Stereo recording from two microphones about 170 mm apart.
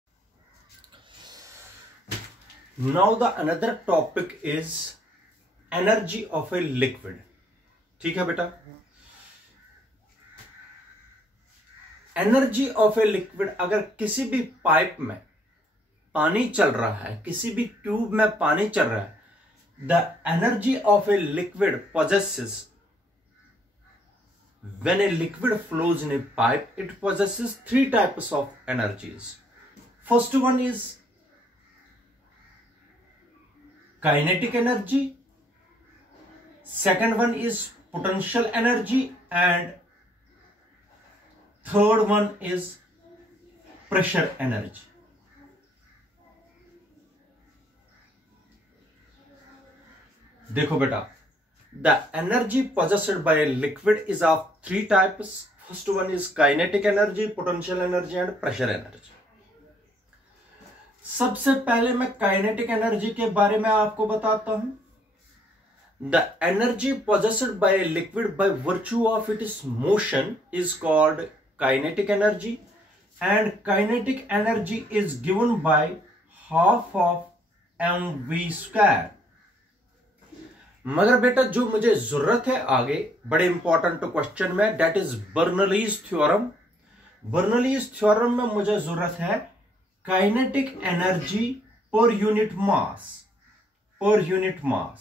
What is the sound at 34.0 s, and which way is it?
Speech, 10° right (ahead or behind).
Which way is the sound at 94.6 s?
10° right (ahead or behind).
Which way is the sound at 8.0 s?
5° right (ahead or behind).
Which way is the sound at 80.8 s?
10° right (ahead or behind).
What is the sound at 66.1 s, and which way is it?
Speech, 5° right (ahead or behind).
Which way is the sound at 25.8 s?
10° right (ahead or behind).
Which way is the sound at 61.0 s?
10° right (ahead or behind).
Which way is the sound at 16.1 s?
5° right (ahead or behind).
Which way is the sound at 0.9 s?
25° right (ahead or behind).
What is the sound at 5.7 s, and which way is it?
Speech, 10° right (ahead or behind).